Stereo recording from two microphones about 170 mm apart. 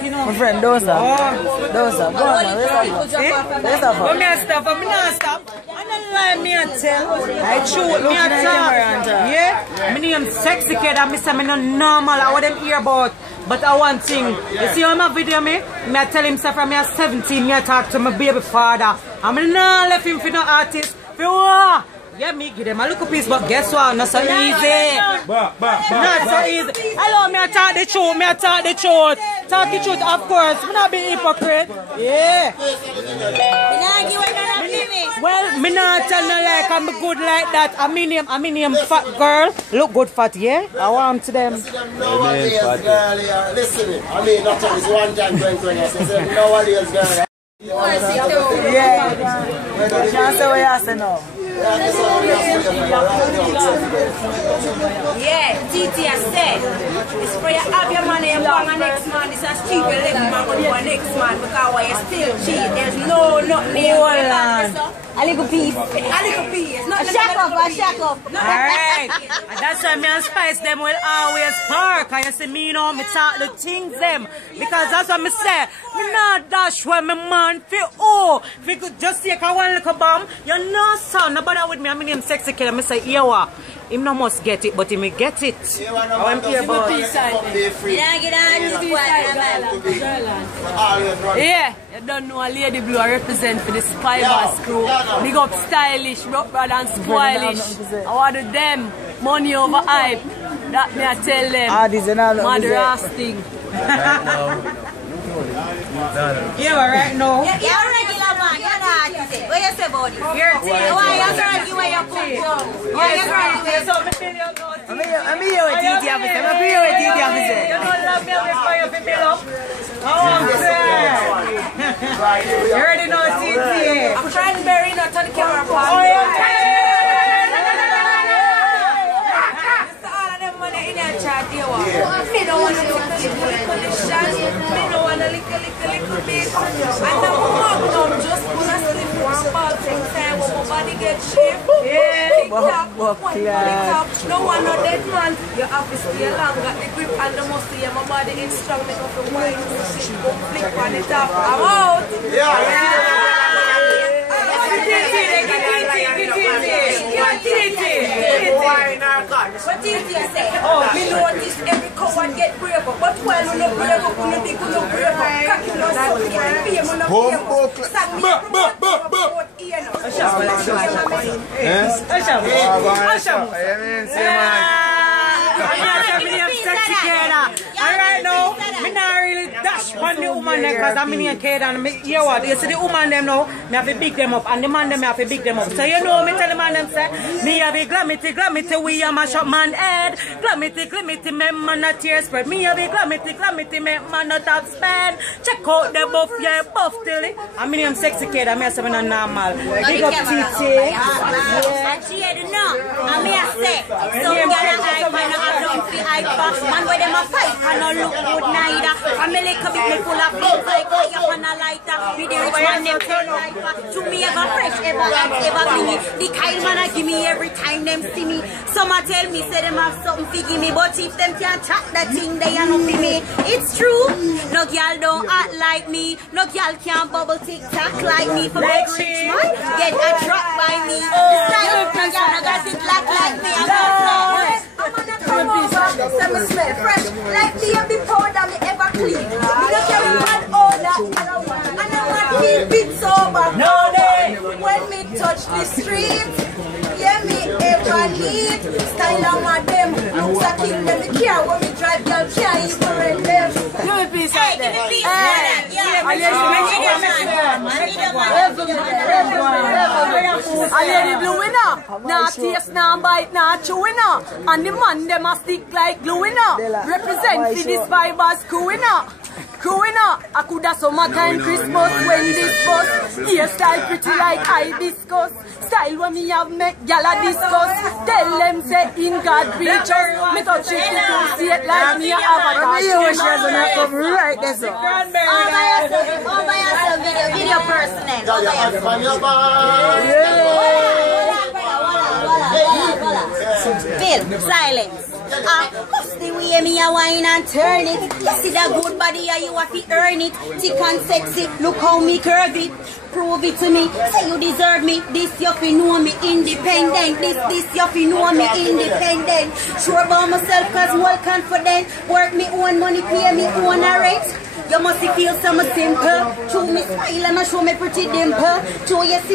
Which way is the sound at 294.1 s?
5° left (ahead or behind).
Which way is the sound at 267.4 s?
15° right (ahead or behind).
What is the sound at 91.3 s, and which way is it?
A woman's voice, centre (ahead or behind).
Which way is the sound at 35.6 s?
15° right (ahead or behind).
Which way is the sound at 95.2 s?
10° right (ahead or behind).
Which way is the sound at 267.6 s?
10° left (ahead or behind).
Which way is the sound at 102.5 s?
10° right (ahead or behind).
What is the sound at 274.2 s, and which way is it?
Speech, 5° right (ahead or behind).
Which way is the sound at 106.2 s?
5° right (ahead or behind).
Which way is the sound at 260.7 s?
Centre (ahead or behind).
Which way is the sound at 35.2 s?
30° left (ahead or behind).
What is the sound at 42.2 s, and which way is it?
Speech, 25° left (ahead or behind).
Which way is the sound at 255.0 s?
Centre (ahead or behind).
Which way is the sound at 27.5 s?
10° right (ahead or behind).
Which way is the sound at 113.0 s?
5° left (ahead or behind).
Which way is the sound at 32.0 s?
25° left (ahead or behind).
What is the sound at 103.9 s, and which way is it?
A woman's voice, 15° right (ahead or behind).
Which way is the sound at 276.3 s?
5° right (ahead or behind).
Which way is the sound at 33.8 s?
15° left (ahead or behind).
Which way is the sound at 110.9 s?
5° left (ahead or behind).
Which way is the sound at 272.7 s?
10° right (ahead or behind).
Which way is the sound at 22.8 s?
Centre (ahead or behind).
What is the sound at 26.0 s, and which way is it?
Speech, 5° left (ahead or behind).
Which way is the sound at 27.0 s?
25° left (ahead or behind).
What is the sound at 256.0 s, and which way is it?
Chatter, 10° right (ahead or behind).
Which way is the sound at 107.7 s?
25° right (ahead or behind).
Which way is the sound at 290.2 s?
25° left (ahead or behind).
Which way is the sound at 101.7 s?
10° left (ahead or behind).